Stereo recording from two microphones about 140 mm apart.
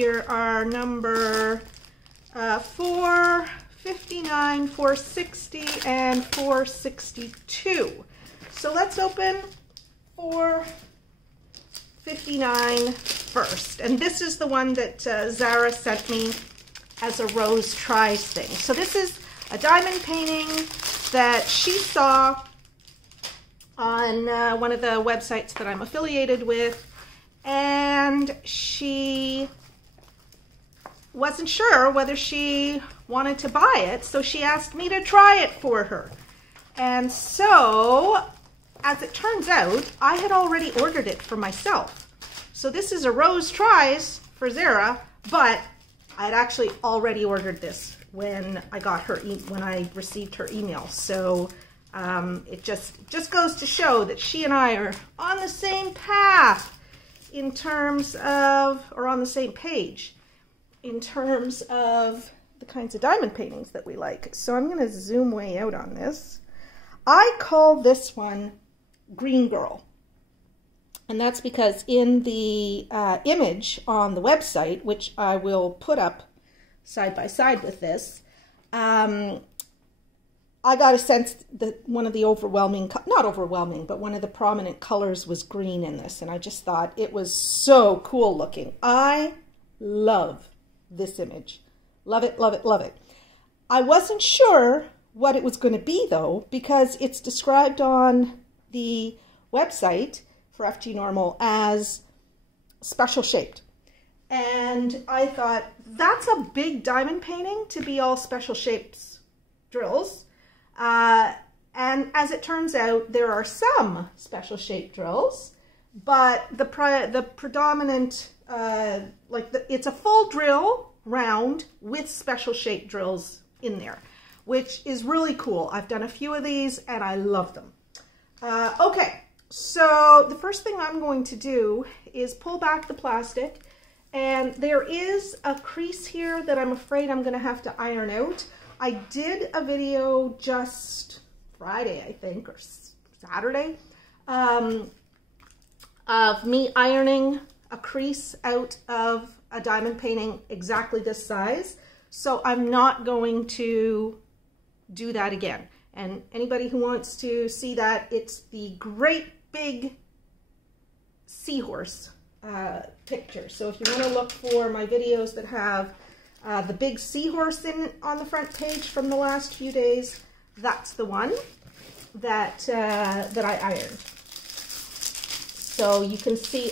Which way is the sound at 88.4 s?
40° left (ahead or behind).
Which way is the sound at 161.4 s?
15° left (ahead or behind).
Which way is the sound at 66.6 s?
25° left (ahead or behind).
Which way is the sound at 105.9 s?
20° left (ahead or behind).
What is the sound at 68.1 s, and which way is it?
A woman's voice, 85° left.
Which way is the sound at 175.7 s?
Centre (ahead or behind).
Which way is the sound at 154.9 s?
5° left (ahead or behind).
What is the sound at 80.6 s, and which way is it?
A woman's voice, 40° left (ahead or behind).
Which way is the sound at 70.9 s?
45° left (ahead or behind).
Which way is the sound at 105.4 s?
30° left (ahead or behind).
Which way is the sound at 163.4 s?
45° left (ahead or behind).